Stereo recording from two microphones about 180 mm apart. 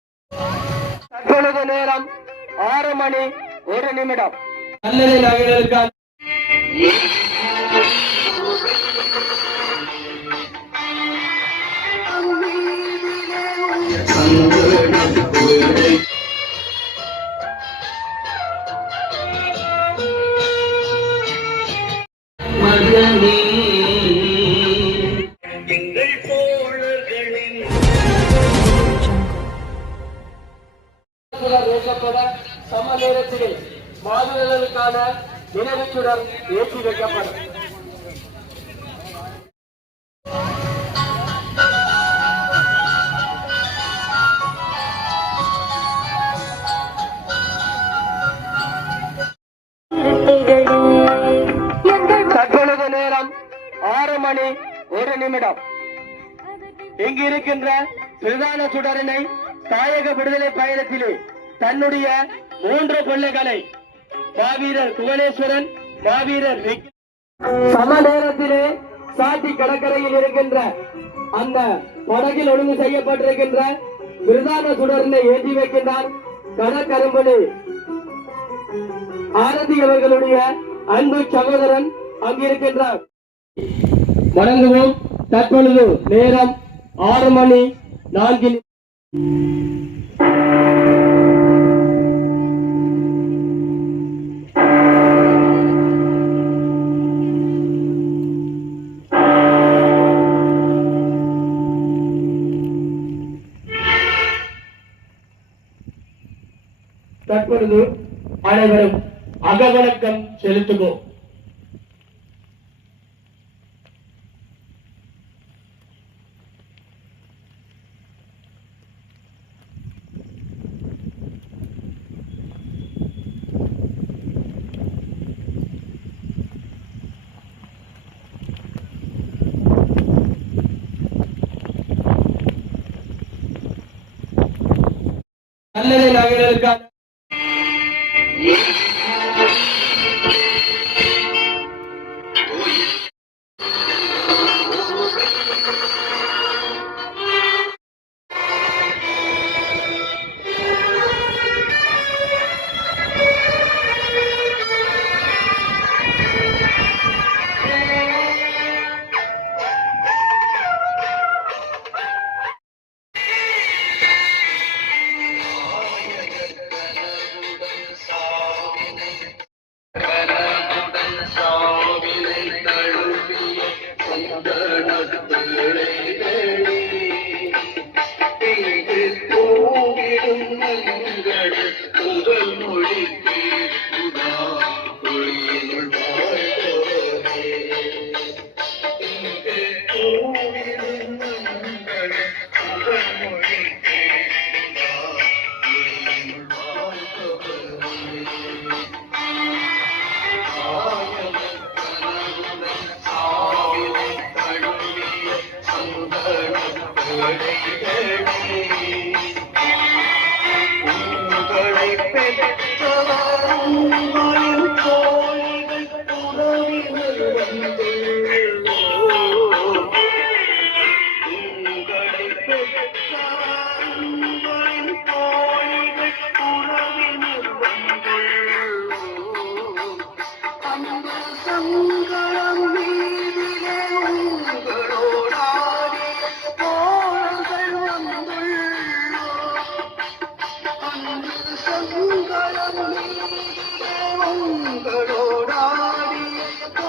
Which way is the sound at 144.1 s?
20° left (ahead or behind).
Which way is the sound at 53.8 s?
25° right (ahead or behind).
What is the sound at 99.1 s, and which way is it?
Church bell, 20° right (ahead or behind).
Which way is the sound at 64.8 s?
90° right.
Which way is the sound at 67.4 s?
15° left (ahead or behind).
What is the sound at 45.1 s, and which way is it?
Music, 5° right (ahead or behind).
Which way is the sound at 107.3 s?
25° right (ahead or behind).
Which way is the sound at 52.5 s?
20° right (ahead or behind).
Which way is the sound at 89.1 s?
Centre (ahead or behind).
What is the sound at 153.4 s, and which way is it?
Guitar, 45° right (ahead or behind).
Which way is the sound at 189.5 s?
35° left (ahead or behind).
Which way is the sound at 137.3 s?
45° right (ahead or behind).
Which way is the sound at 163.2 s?
65° right (ahead or behind).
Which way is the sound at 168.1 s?
65° right (ahead or behind).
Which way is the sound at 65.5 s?
90° right.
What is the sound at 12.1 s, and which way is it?
Music, 10° left (ahead or behind).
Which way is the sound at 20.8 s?
40° left (ahead or behind).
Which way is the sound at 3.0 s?
25° right (ahead or behind).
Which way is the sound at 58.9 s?
90° right.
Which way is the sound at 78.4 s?
20° left (ahead or behind).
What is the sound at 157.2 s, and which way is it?
Music, 70° right (ahead or behind).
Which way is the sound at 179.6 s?
40° left (ahead or behind).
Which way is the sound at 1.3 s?
20° right (ahead or behind).